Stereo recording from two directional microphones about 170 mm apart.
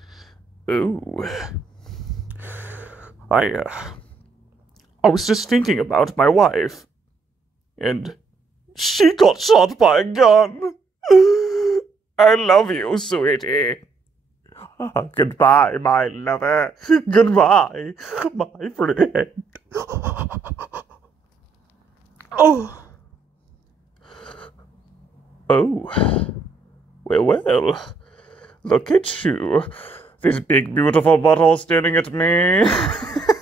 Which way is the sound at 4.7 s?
Centre (ahead or behind).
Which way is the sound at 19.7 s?
15° right (ahead or behind).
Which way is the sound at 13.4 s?
25° left (ahead or behind).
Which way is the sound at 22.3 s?
5° right (ahead or behind).